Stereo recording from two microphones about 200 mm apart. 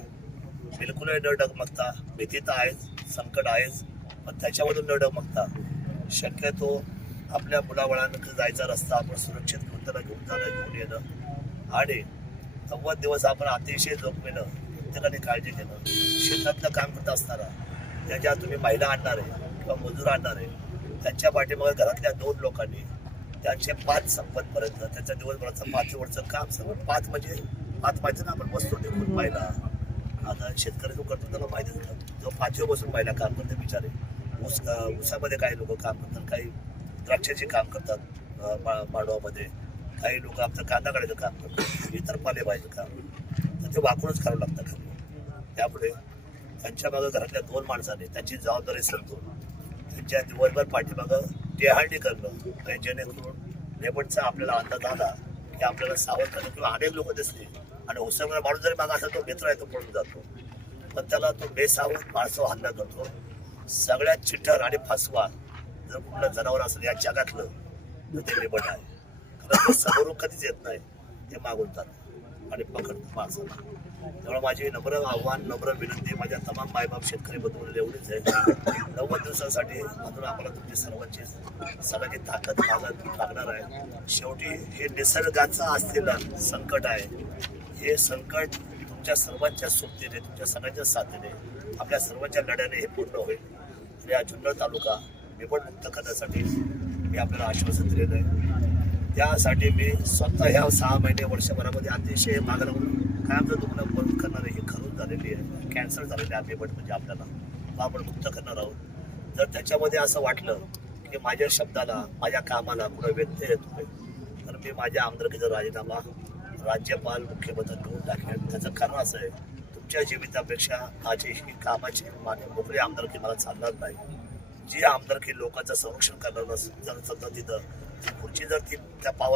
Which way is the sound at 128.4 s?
10° right (ahead or behind).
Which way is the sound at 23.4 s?
5° right (ahead or behind).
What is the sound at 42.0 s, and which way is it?
Speech, 10° right (ahead or behind).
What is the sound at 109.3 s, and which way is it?
Speech, 10° right (ahead or behind).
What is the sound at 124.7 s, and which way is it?
Speech, 10° right (ahead or behind).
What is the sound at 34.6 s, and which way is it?
Speech, 5° right (ahead or behind).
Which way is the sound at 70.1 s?
5° right (ahead or behind).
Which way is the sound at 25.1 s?
5° right (ahead or behind).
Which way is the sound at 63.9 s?
10° right (ahead or behind).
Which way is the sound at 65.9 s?
10° right (ahead or behind).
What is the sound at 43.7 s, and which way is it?
Speech, 5° right (ahead or behind).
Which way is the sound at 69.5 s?
15° left (ahead or behind).